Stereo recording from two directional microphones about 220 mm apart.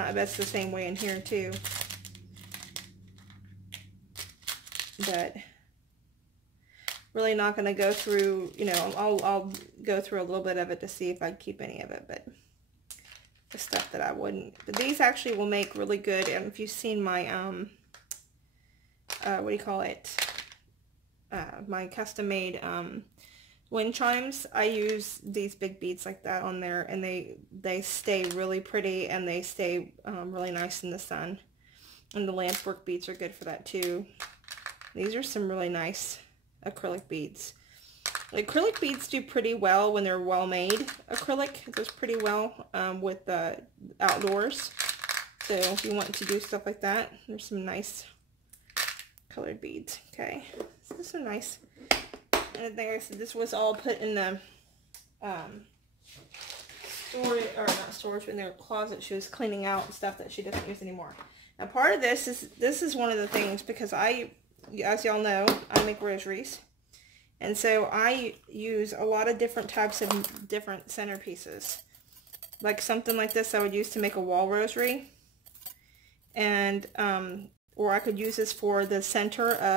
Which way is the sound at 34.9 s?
30° right (ahead or behind).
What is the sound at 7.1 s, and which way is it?
Speech, 35° right (ahead or behind).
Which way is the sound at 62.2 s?
30° right (ahead or behind).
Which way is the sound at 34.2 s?
10° right (ahead or behind).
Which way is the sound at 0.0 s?
35° right (ahead or behind).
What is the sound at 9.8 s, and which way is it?
Speech, 35° right (ahead or behind).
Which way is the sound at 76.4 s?
35° right (ahead or behind).